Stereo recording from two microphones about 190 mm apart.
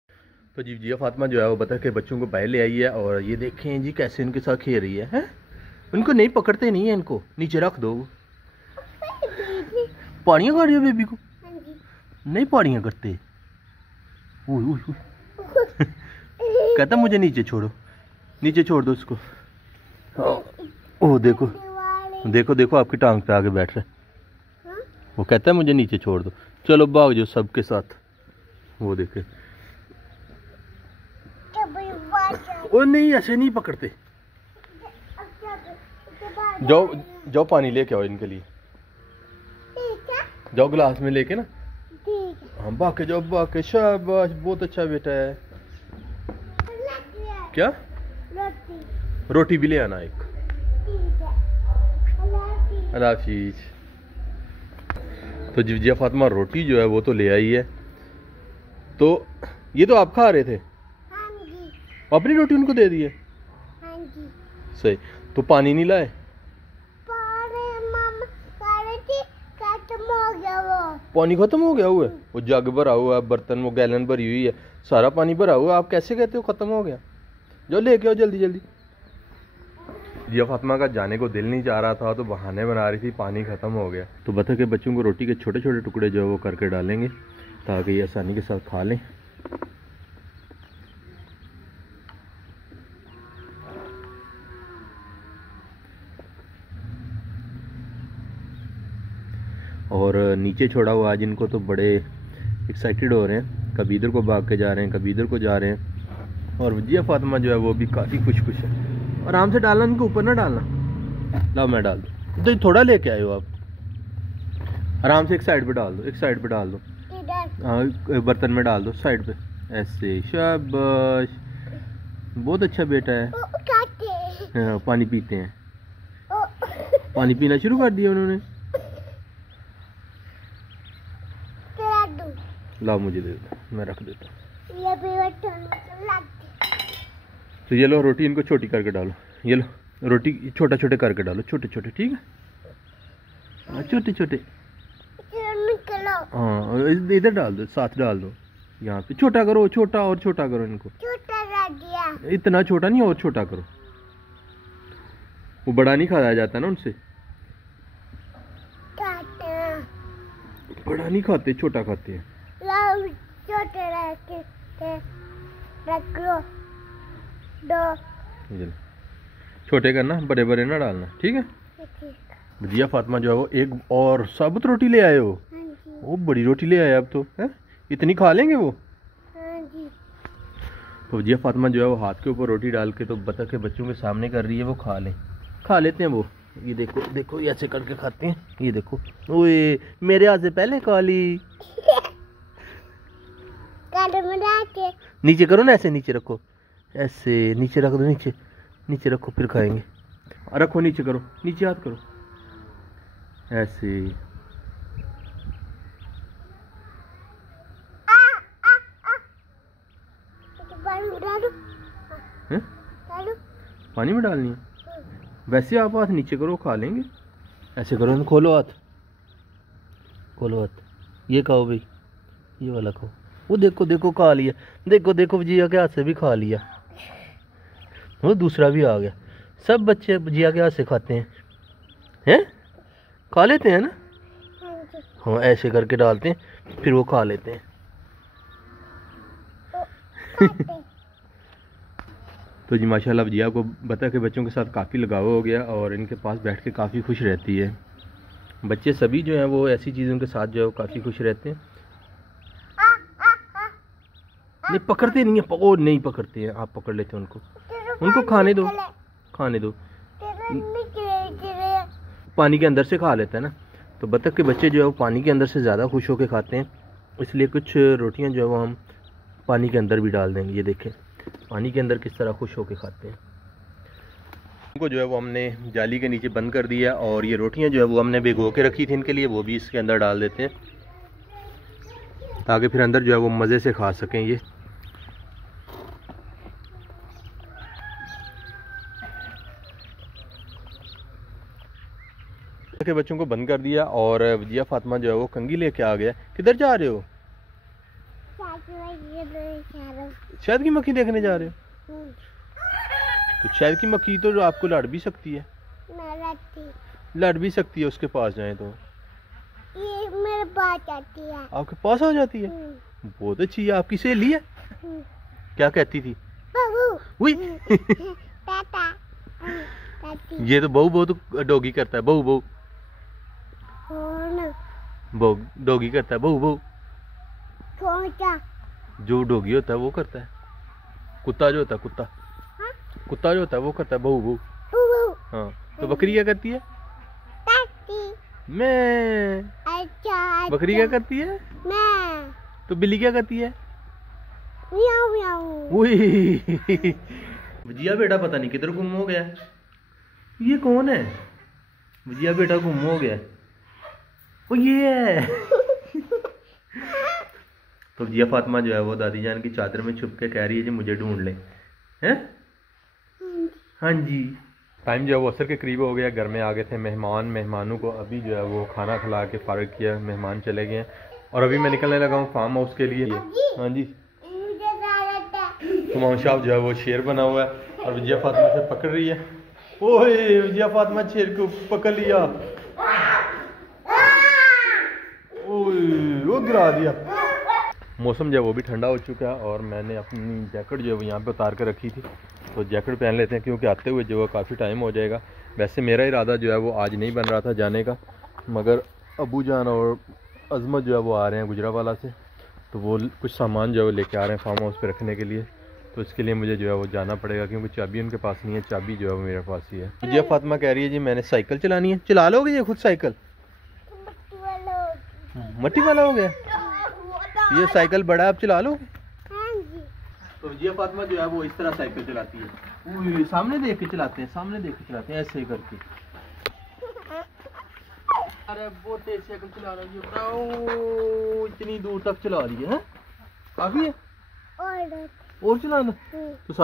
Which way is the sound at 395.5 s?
10° left (ahead or behind).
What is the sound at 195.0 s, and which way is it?
Speech, 10° right (ahead or behind).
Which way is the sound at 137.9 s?
10° right (ahead or behind).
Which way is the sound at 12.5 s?
5° left (ahead or behind).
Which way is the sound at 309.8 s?
5° left (ahead or behind).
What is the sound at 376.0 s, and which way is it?
A man's voice, centre (ahead or behind).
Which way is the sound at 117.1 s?
Centre (ahead or behind).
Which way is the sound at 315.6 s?
5° left (ahead or behind).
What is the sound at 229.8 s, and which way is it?
Speech, centre (ahead or behind).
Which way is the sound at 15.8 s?
Centre (ahead or behind).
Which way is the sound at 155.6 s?
10° right (ahead or behind).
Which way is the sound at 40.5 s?
5° right (ahead or behind).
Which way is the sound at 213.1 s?
15° right (ahead or behind).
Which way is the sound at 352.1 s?
10° left (ahead or behind).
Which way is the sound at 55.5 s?
Centre (ahead or behind).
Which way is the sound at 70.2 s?
5° left (ahead or behind).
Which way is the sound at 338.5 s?
5° right (ahead or behind).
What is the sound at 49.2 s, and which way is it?
Speech, centre (ahead or behind).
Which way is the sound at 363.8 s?
15° left (ahead or behind).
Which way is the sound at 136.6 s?
30° right (ahead or behind).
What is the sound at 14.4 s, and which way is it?
Speech, 15° right (ahead or behind).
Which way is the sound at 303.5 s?
Centre (ahead or behind).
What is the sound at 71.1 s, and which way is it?
A man's voice, centre (ahead or behind).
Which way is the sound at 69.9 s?
25° left (ahead or behind).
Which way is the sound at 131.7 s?
5° right (ahead or behind).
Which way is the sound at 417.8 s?
Centre (ahead or behind).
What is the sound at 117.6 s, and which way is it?
Speech, 15° right (ahead or behind).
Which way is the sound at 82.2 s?
5° right (ahead or behind).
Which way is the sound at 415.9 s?
Centre (ahead or behind).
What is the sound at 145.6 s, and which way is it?
Child singing, centre (ahead or behind).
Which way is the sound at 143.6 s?
5° right (ahead or behind).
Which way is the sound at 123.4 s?
Centre (ahead or behind).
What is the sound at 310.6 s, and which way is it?
Child singing, 5° left (ahead or behind).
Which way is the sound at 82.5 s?
10° left (ahead or behind).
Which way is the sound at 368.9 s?
10° right (ahead or behind).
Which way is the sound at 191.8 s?
30° right (ahead or behind).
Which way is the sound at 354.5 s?
10° left (ahead or behind).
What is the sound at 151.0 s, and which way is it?
Child singing, centre (ahead or behind).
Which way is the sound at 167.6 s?
10° right (ahead or behind).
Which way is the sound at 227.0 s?
10° right (ahead or behind).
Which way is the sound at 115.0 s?
20° right (ahead or behind).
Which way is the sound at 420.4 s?
15° right (ahead or behind).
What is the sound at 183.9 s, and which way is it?
Speech, 10° right (ahead or behind).